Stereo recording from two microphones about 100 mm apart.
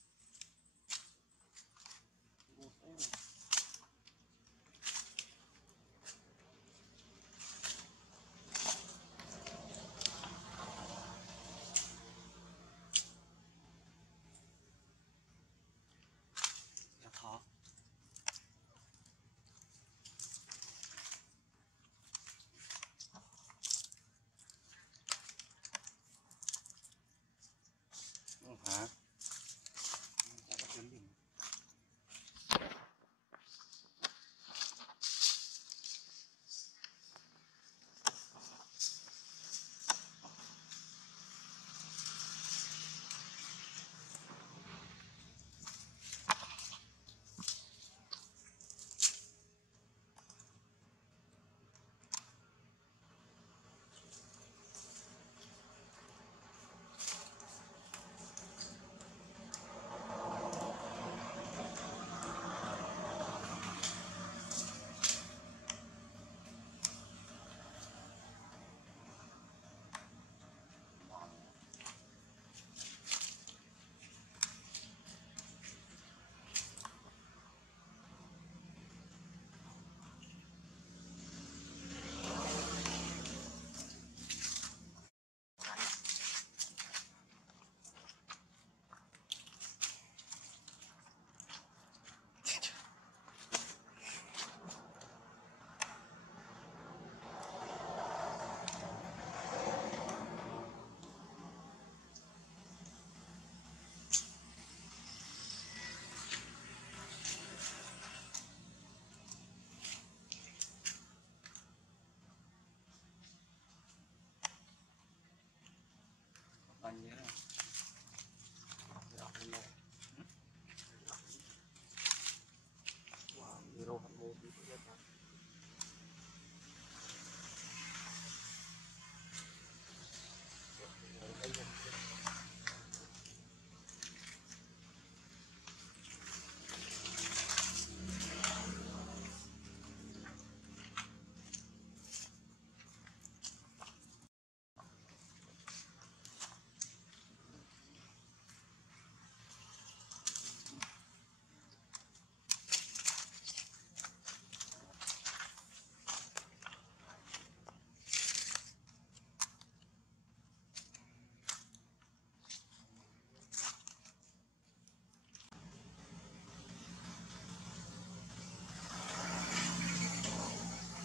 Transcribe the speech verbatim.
hả? Nhớ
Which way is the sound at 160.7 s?
Centre (ahead or behind).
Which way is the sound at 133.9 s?
5° right (ahead or behind).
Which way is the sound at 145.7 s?
5° left (ahead or behind).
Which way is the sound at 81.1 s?
Centre (ahead or behind).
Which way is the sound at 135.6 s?
Centre (ahead or behind).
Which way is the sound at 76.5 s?
15° right (ahead or behind).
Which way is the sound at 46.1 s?
5° left (ahead or behind).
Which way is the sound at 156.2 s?
Centre (ahead or behind).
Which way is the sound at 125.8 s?
5° right (ahead or behind).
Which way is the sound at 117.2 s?
15° right (ahead or behind).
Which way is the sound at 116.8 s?
Centre (ahead or behind).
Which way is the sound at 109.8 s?
15° right (ahead or behind).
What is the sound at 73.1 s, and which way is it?
Crushing, 15° right (ahead or behind).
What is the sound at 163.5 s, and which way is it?
Biting, 10° left (ahead or behind).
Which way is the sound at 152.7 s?
5° left (ahead or behind).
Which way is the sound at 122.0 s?
15° right (ahead or behind).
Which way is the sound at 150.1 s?
5° right (ahead or behind).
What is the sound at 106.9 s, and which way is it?
Music, centre (ahead or behind).